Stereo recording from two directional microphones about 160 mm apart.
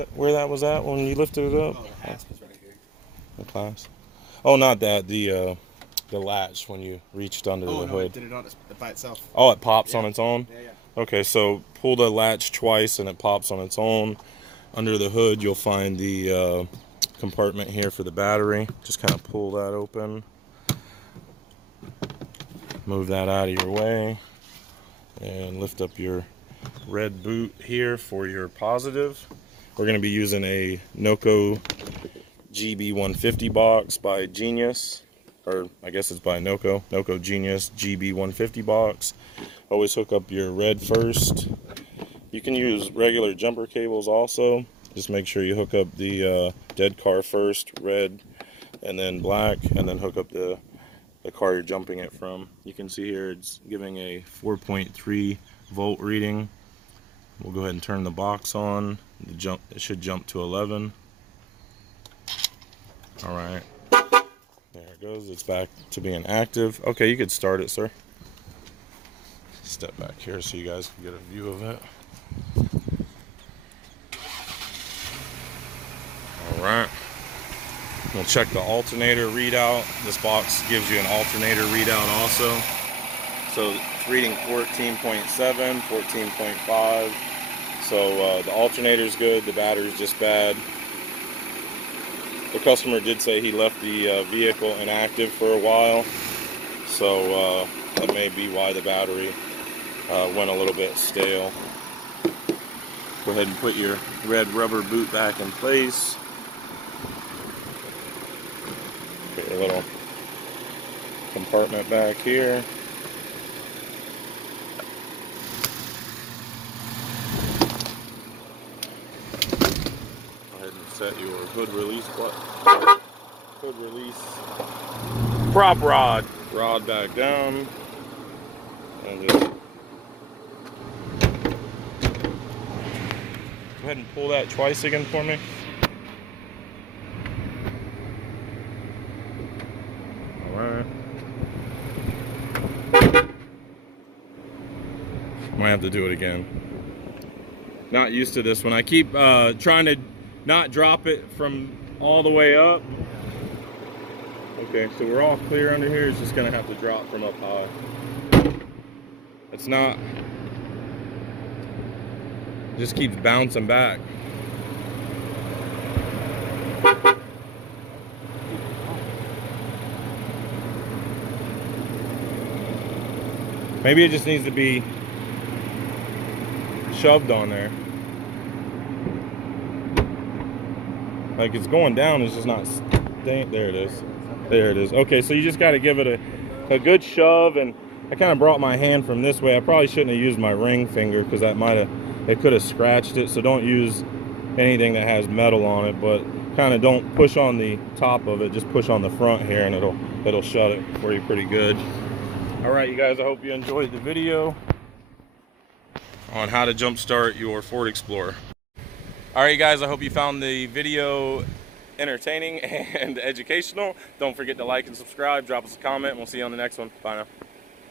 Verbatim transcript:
Where that was at when you lifted it up? Oh, the hasp was right here. The clasp. Oh, not that. The uh, the latch when you reached under oh, the no, hood. It did it on it by itself. Oh, it pops yeah. on its own? Yeah, yeah. Okay, so pull the latch twice and it pops on its own. Under the hood, you'll find the uh, compartment here for the battery. Just kind of pull that open. Move that out of your way. And lift up your red boot here for your positive. We're going to be using a Noco G B one fifty box by Genius, or I guess it's by Noco, Noco Genius G B one fifty box. Always hook up your red first. You can use regular jumper cables also. Just make sure you hook up the uh, dead car first, red, and then black, and then hook up the, the car you're jumping it from. You can see here it's giving a four point three volt reading. We'll go ahead and turn the box on. The jump, it should jump to eleven. All right, there it goes. It's back to being active. Okay, you could start it, sir. Step back here so you guys can get a view of it. All right, we'll check the alternator readout. This box gives you an alternator readout also. So it's reading fourteen point seven, fourteen point five. So uh, the alternator's good, the battery's just bad. The customer did say he left the uh, vehicle inactive for a while, so uh, that may be why the battery uh, went a little bit stale. Go ahead and put your red rubber boot back in place. Put your little compartment back here. Set your hood release button. Hood release prop rod. Rod back down. And just go ahead and pull that twice again for me. Alright. I'm gonna have to do it again. Not used to this one. I keep uh, trying to not drop it from all the way up. Okay, so we're all clear under here. It's just gonna have to drop from up high. It's not, it just keeps bouncing back. Maybe it just needs to be shoved on there. Like it's going down, it's just not staying. There it is. There it is. Okay, so you just got to give it a, a good shove. And I kind of brought my hand from this way. I probably shouldn't have used my ring finger because that might have, it could have scratched it. So don't use anything that has metal on it. But kind of don't push on the top of it. Just push on the front here, and it'll it'll shut it for you pretty good. All right, you guys. I hope you enjoyed the video on how to jumpstart your Ford Explorer. All right, guys, I hope you found the video entertaining and educational. Don't forget to like and subscribe, drop us a comment, and we'll see you on the next one. Bye now.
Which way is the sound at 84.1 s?
15° left (ahead or behind).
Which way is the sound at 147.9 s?
90° left.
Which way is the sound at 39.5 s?
40° left (ahead or behind).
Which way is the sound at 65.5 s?
45° left (ahead or behind).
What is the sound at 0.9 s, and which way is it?
Speech, 40° left (ahead or behind).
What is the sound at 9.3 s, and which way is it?
Speech, 35° left (ahead or behind).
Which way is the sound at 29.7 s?
65° left (ahead or behind).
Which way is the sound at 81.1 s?
Centre (ahead or behind).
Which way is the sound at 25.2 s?
30° left (ahead or behind).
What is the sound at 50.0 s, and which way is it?
Speech, 20° left (ahead or behind).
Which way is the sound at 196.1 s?
35° left (ahead or behind).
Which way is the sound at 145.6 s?
90° left.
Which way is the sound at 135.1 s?
45° left (ahead or behind).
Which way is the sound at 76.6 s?
5° left (ahead or behind).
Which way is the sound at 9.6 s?
20° left (ahead or behind).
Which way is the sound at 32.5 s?
35° left (ahead or behind).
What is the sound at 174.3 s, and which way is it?
Speech, 60° left (ahead or behind).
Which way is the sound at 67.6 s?
25° left (ahead or behind).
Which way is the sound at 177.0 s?
70° left (ahead or behind).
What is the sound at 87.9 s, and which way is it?
Speech, 30° left (ahead or behind).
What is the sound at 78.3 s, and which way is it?
Speech, 20° left (ahead or behind).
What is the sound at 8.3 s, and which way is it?
Speech, 60° right (ahead or behind).